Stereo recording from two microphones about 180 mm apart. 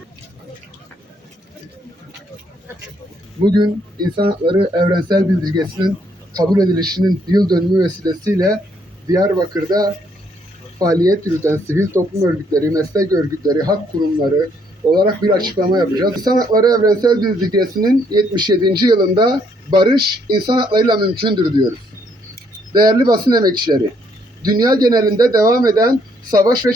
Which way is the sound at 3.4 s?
25° right (ahead or behind).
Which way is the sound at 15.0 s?
25° right (ahead or behind).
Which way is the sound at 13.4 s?
20° right (ahead or behind).